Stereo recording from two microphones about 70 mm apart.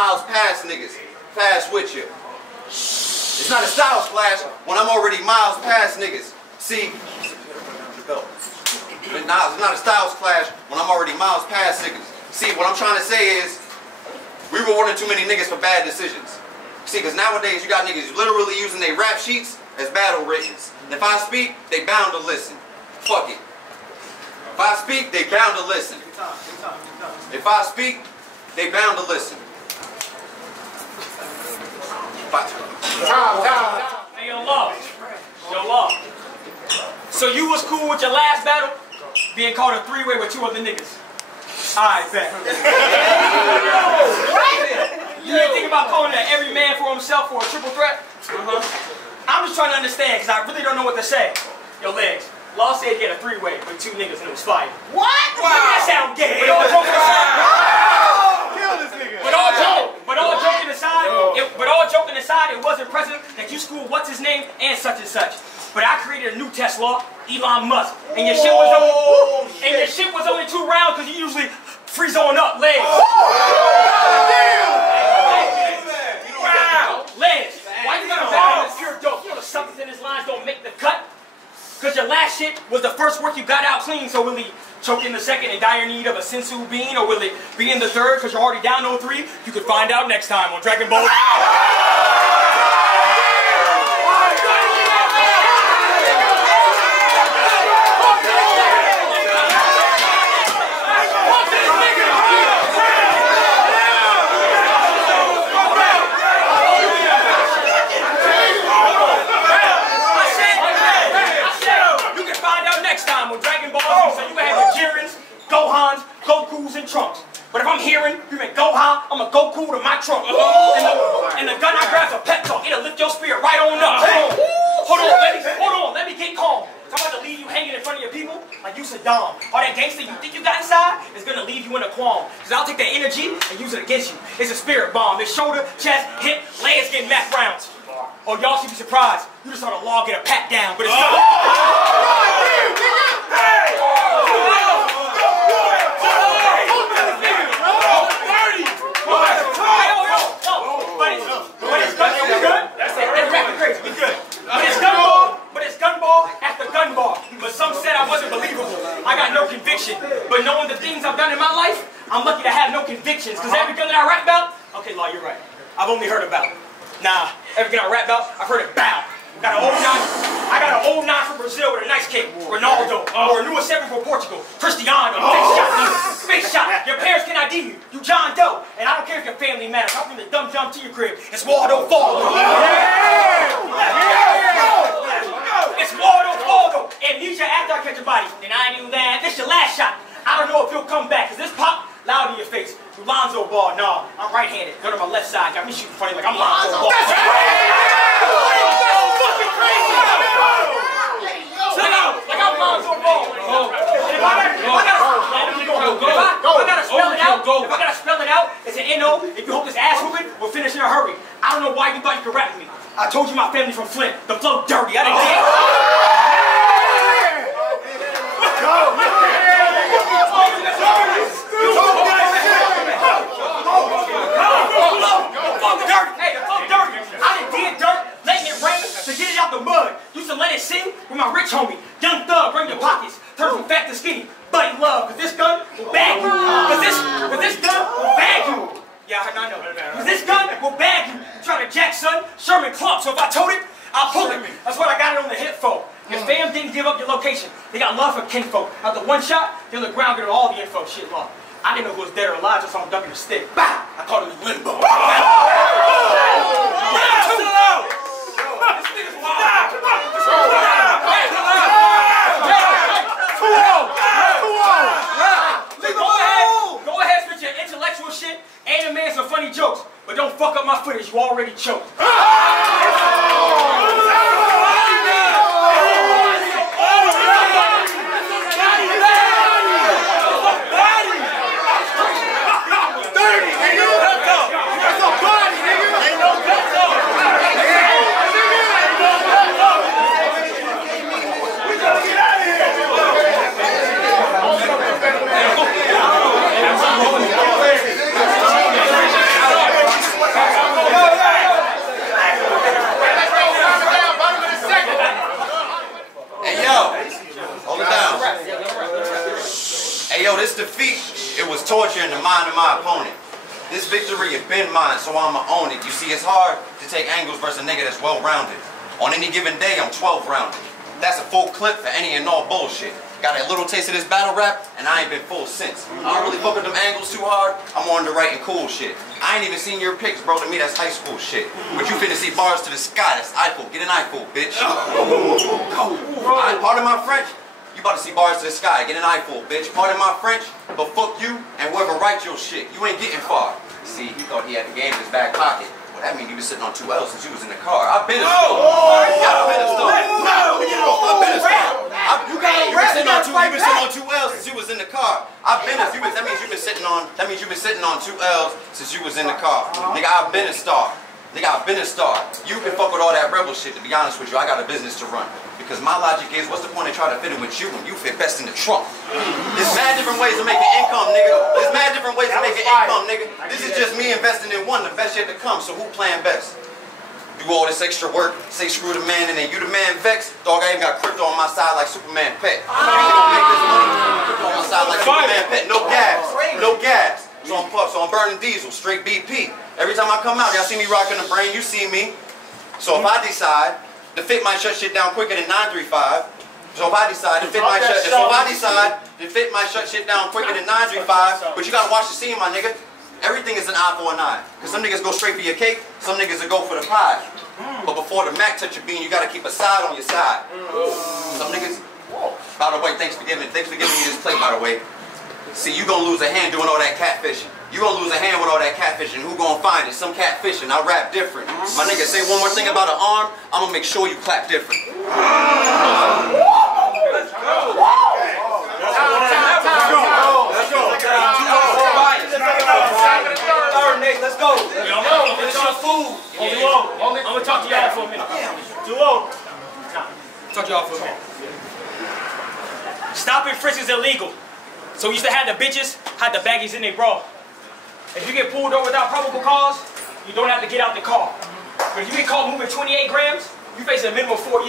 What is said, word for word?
Styles past niggas, fast with you. It's not a Styles clash when I'm already miles past niggas. See, go. It's not a Styles clash when I'm already miles past niggas. See, what I'm trying to say is, we rewarding too many niggas for bad decisions. See, because nowadays you got niggas literally using their rap sheets as battle writtens. And if I speak, they bound to listen. Fuck it. If I speak, they bound to listen. If I speak, they bound to listen. Hey, yo, Love. Yo, Love. So you was cool with your last battle? Being called a three-way with two other niggas? I bet. You didn't think about calling that every man for himself for a triple threat? Uh-huh. I'm just trying to understand, because I really don't know what to say. Yo, Legs. Law said he had a three-way with two niggas and it was fire. What? Wow. That sound gay. But all joking aside, kill this nigga. But all joking, but all joking aside, it, but all joking aside, it wasn't impressive that you schooled what's his name and such and such. But I created a new Tesla, Elon Musk, and your shit was only, oh, and your shit was only two rounds because you usually freeze on up, Legs. Oh, damn. Wow, Legs. Why you gotta battle this pure dope? You know the substance in his lines don't make the cut. Because your last shit was the first work you got out clean, so will he choke in the second in dire need of a sensu bean, or will it be in the third because you're already down oh three? You could find out next time on Dragon Ball. And trunks. But if I'm hearing you can go high, I'm gonna go cool to my trunk. Oh. And, the, and the gun I grab's a pep talk. It'll lift your spirit right on up. Hold on. Hold on, let me, hold on, let me get calm. I'm about to leave you hanging in front of your people like you Saddam. All that gangster you think you got inside is gonna leave you in a qualm. Cause I'll take that energy and use it against you. It's a spirit bomb. It's shoulder, chest, hip, legs getting max rounds. Oh, y'all should be surprised. You just saw the law get a pat down, but it's not. But knowing the things I've done in my life, I'm lucky to have no convictions. Because every gun that I rap about, okay, Law, you're right. I've only heard about it. Nah, every gun I rap about, I've heard it bow. Got an old nine, I got an old nine from Brazil with a nice kick, Ronaldo, or a newer seven from Portugal, Cristiano, face shot, face shot. Your parents can I D you, you John Doe, and I don't care if your family matters. I'll bring the dumb dumb to your crib. It's Waldo Faldo. It's Waldo Faldo. Amnesia after I catch a body. Then I ain't even that. This your last shot. I don't know if you'll come back, cause this pop loud in your face. Lonzo Ball, nah, I'm right-handed. Go to my left side, got me shooting funny like I'm Lonzo Ball. That's fucking crazy! So like, I'm, like I'm Lonzo Ball. And if I gotta, if I gotta, if I gotta spell it out, if I gotta spell it out, it's an N O. If you hope this ass whooping, we'll finish in a hurry. I don't know why you thought you could rap with me. I told you my family's from Flint. The flow dirty. I didn't say it. Hey, the flow dirty. I done did dirt, letting it rain to get it out the mud. You should let it sing with my rich homie. Young Thug, bring your pockets. Turn from fat to skinny. Buddy love, cause this gun will bag you. Cause this, cause this gun will bag you. Yeah, I know. Cause this gun will bag you. You trying to jack, son? Sherman Clump. So if I told it, I'll pull it. That's what I got it on the hip for. Your fam didn't give up your location. They got love for kinfolk. After one shot, they'll look ground, get all the info. Shit long. I didn't know who was dead or alive, just saw him ducking the stick. Bah! I called him Limbo. This nigga's wild. Go ahead, spit your intellectual shit and your man some funny jokes, but don't fuck up my footage. You already choked. This defeat, it was torture in the mind of my opponent. This victory had been mine, so I'ma own it. You see, it's hard to take angles versus a nigga that's well-rounded. On any given day, I'm twelve rounded. That's a full clip for any and all bullshit. Got a little taste of this battle rap, and I ain't been full since. I don't really fuck with them angles too hard. I'm on to writing cool shit. I ain't even seen your pics, bro. To me, that's high school shit. But you finna see bars to the sky. That's Eiffel. Get an Eiffel, bitch. I, pardon my French. You about to see bars to the sky, get an eyeful, bitch. Pardon my French, but fuck you and whoever writes your shit. You ain't getting far. See, he thought he had the game in his back pocket. Well, that means you been sitting on two L's since you was in the car. I've been a star. I've been a star. I've been a star. You been sitting on two. You been sitting on two L's since you was in the car. I've been a. You been, that means you've been sitting on. That means you've been sitting on two L's since you was in the car. Nigga, I've been a star. Nigga, I've been a star. You can fuck with all that rebel shit. To be honest with you, I got a business to run. Because my logic is, what's the point of trying to fit in with you when you fit best in the trunk? There's mad different ways of making income, nigga. There's mad different ways of making income, nigga. This is just me investing in one, the best yet to come, so who playing best? Do all this extra work, say screw the man, and then you the man vex. Dog, I even got crypto on my side like Superman pet. You gonna make this money? Crypto on my side like Superman pet. No gas, no gas. So I'm puffed, so I'm burning diesel, straight B P. Every time I come out, y'all see me rocking the brain, you see me. So if I decide, the fit might shut shit down quicker than nine three five. So if I decide, the fit might shut. So if I decide, the fit might shut shit down quicker than nine three five. But you gotta watch the scene, my nigga. Everything is an eye for an eye. Cause some niggas go straight for your cake, some niggas will go for the pie. But before the Mac touch your bean, you gotta keep a side on your side. Some niggas. By the way, thanks for giving, thanks for giving me this plate. By the way, see, you gonna lose a hand doing all that catfishing. You gonna lose a hand with all that catfishing. Who gonna find it? Some catfishing. I rap different. My nigga, say one more thing about an arm, I'm gonna make sure you clap different. Let's go. Let's go. Let's go. Third, Nate, let's go. Finish your food. I'm gonna talk to y'all for a minute. Too low. Talk to y'all for a minute. Stopping frisk is illegal. So we used to have the bitches hide the baggies in their bra. If you get pulled over without probable cause, you don't have to get out the car. But if you get caught moving twenty-eight grams, you face a minimum of four years.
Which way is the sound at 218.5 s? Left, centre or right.
Centre.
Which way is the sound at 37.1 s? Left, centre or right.
Centre.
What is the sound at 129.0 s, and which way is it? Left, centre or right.
Speech, centre.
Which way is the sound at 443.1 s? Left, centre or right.
Centre.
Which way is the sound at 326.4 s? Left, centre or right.
Centre.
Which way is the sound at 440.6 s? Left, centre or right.
Centre.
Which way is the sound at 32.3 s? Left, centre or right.
Centre.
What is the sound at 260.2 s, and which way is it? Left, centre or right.
Chatter, centre.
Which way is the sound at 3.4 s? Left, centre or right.
Centre.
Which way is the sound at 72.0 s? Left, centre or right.
Centre.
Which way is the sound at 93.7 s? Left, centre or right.
Centre.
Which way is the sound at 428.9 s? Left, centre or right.
Centre.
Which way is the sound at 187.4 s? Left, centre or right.
Centre.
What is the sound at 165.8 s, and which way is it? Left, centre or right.
A man's voice, centre.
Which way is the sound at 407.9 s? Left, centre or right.
Centre.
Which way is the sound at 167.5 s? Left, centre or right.
Centre.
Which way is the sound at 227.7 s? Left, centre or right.
Centre.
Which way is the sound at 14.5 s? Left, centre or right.
Centre.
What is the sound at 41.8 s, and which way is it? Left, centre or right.
A man's voice, centre.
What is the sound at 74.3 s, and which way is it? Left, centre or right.
Crowd, centre.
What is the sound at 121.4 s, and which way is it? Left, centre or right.
Music, centre.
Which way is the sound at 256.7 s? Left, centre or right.
Centre.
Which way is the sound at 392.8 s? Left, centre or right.
Centre.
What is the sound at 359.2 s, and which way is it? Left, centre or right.
A man's voice, centre.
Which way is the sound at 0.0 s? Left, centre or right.
Centre.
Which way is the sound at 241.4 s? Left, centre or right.
Centre.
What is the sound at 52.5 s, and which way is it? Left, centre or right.
Speech, centre.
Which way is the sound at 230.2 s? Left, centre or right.
Centre.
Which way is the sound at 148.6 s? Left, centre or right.
Centre.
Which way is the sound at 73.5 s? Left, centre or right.
Right.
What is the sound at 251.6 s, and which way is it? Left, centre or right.
Speech, centre.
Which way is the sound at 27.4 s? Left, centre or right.
Centre.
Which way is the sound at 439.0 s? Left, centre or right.
Centre.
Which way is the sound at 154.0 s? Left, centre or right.
Centre.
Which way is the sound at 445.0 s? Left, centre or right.
Centre.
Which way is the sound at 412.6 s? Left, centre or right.
Centre.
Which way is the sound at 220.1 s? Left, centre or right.
Centre.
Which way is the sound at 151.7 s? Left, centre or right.
Centre.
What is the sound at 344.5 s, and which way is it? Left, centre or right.
Speech, centre.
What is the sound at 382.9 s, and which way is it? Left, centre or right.
Chatter, centre.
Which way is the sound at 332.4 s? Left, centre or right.
Centre.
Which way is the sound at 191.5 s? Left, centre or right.
Centre.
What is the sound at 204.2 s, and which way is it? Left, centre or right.
A man's voice, centre.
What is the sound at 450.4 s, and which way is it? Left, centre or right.
Speech, centre.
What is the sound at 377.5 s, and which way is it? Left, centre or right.
A man's voice, centre.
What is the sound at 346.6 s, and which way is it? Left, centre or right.
Speech, centre.